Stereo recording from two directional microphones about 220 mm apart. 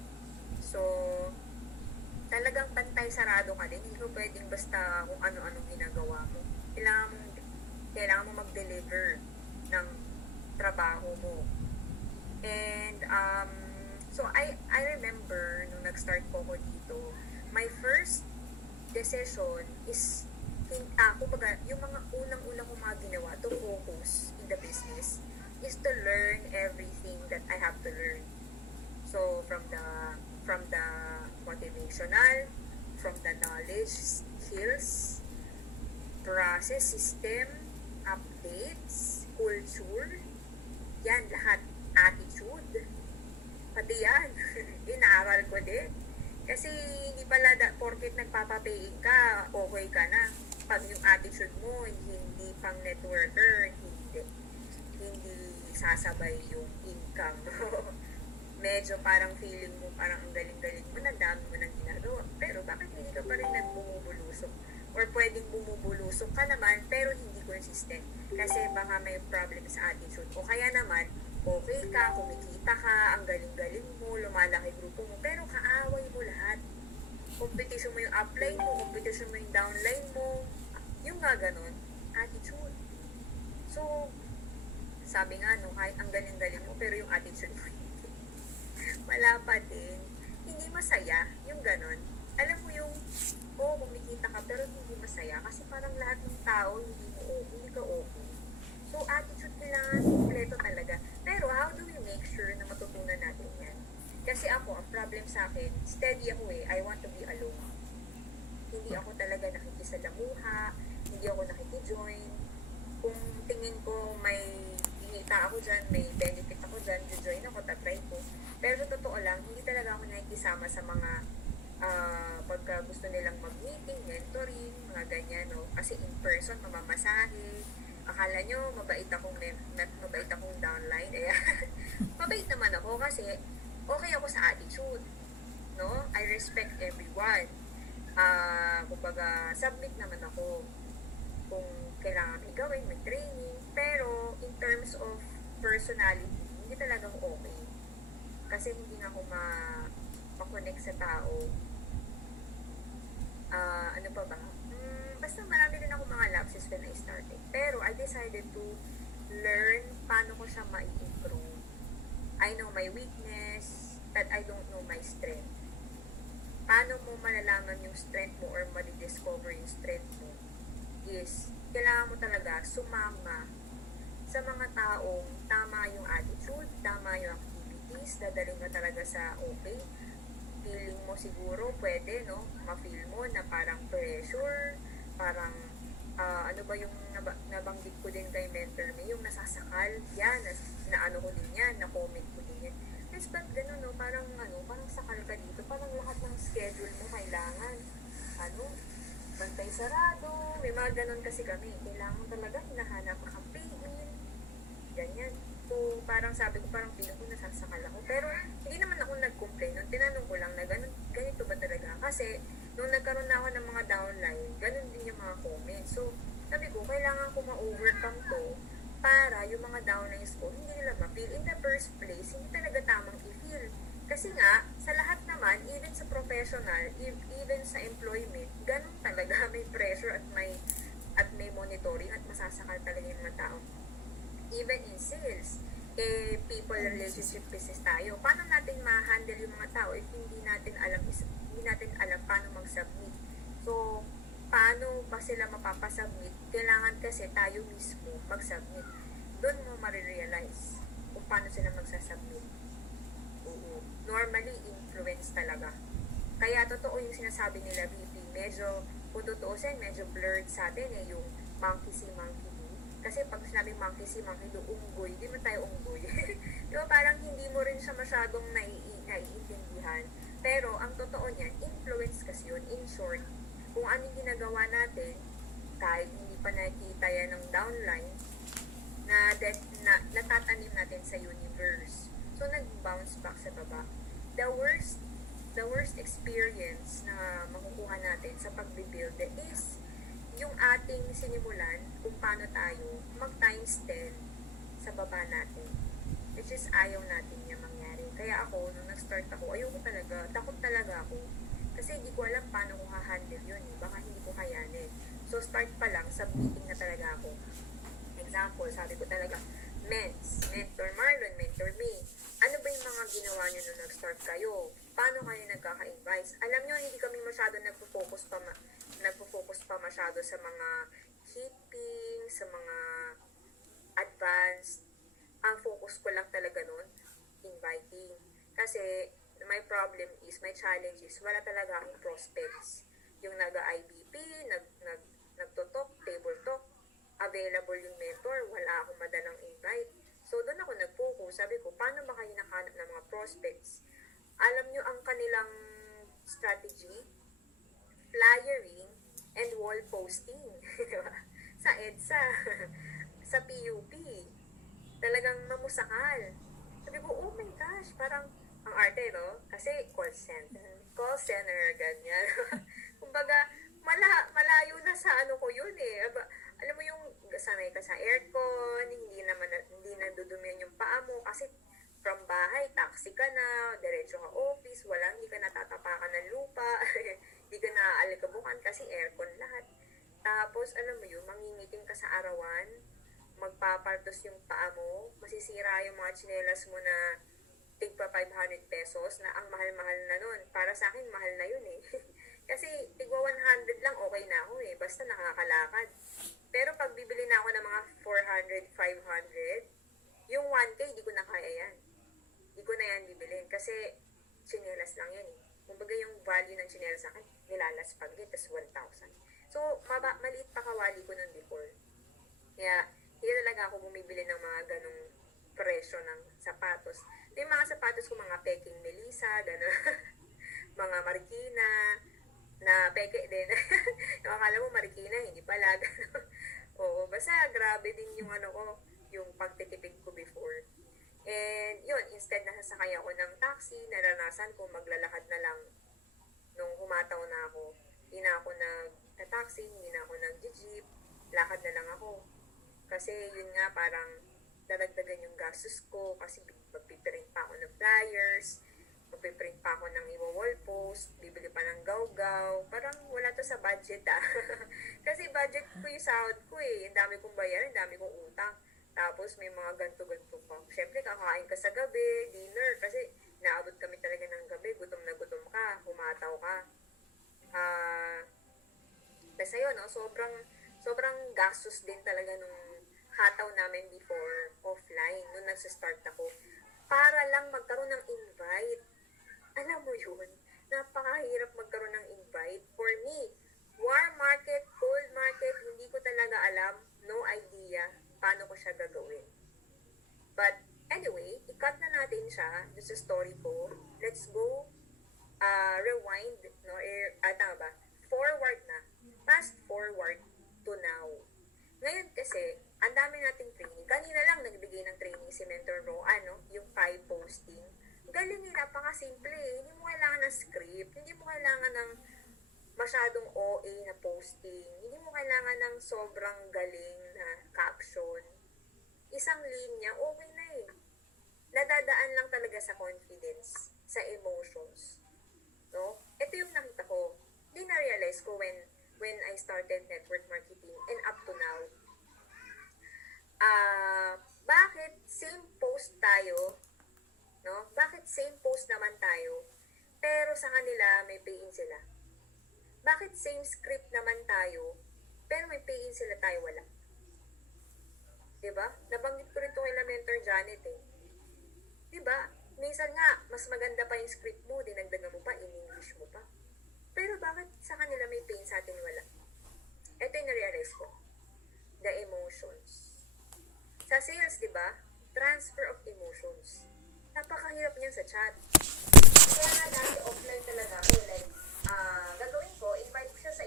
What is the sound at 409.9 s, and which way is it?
Telephone, 45° left (ahead or behind).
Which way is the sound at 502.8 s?
45° left (ahead or behind).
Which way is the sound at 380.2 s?
45° left (ahead or behind).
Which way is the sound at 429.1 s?
45° left (ahead or behind).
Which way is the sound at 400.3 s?
45° left (ahead or behind).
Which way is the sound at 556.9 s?
45° left (ahead or behind).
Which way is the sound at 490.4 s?
45° left (ahead or behind).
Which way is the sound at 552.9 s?
45° left (ahead or behind).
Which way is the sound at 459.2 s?
40° left (ahead or behind).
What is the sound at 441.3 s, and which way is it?
Telephone, 45° left (ahead or behind).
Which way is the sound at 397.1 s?
40° left (ahead or behind).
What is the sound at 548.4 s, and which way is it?
Speech, 45° left (ahead or behind).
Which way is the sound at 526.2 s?
45° left (ahead or behind).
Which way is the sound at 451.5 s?
45° left (ahead or behind).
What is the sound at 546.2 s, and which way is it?
A woman's voice, 45° left (ahead or behind).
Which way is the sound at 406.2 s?
45° left (ahead or behind).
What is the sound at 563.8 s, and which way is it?
A woman's voice, 50° left (ahead or behind).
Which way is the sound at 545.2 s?
45° left (ahead or behind).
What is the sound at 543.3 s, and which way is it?
A woman's voice, 45° left (ahead or behind).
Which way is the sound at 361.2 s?
40° left (ahead or behind).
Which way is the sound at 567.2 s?
45° left (ahead or behind).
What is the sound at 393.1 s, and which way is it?
A woman's voice, 45° left (ahead or behind).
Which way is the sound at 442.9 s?
45° left (ahead or behind).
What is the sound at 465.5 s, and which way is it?
A woman's voice, 40° left (ahead or behind).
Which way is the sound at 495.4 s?
45° left (ahead or behind).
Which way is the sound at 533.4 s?
45° left (ahead or behind).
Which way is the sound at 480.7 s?
45° left (ahead or behind).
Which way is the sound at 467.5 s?
45° left (ahead or behind).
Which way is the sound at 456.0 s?
45° left (ahead or behind).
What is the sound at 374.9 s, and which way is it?
Telephone, 45° left (ahead or behind).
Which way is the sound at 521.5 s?
45° left (ahead or behind).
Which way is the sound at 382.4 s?
45° left (ahead or behind).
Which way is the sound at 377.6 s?
45° left (ahead or behind).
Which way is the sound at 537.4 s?
45° left (ahead or behind).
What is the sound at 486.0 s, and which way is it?
Telephone, 45° left (ahead or behind).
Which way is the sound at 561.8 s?
50° left (ahead or behind).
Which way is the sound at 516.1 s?
45° left (ahead or behind).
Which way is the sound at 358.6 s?
40° left (ahead or behind).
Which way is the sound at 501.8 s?
45° left (ahead or behind).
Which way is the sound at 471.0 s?
45° left (ahead or behind).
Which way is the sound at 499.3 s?
45° left (ahead or behind).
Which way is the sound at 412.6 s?
45° left (ahead or behind).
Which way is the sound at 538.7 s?
45° left (ahead or behind).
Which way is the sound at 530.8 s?
45° left (ahead or behind).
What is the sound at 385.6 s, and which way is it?
A woman's voice, 45° left (ahead or behind).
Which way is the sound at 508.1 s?
45° left (ahead or behind).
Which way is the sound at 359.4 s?
50° left (ahead or behind).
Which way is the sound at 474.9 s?
45° left (ahead or behind).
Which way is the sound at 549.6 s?
45° left (ahead or behind).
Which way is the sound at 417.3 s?
45° left (ahead or behind).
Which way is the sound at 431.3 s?
45° left (ahead or behind).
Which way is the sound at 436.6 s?
45° left (ahead or behind).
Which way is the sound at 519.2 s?
45° left (ahead or behind).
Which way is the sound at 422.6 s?
45° left (ahead or behind).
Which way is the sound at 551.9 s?
45° left (ahead or behind).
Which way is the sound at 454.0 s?
45° left (ahead or behind).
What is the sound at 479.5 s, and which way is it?
Telephone, 45° left (ahead or behind).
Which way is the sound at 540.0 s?
45° left (ahead or behind).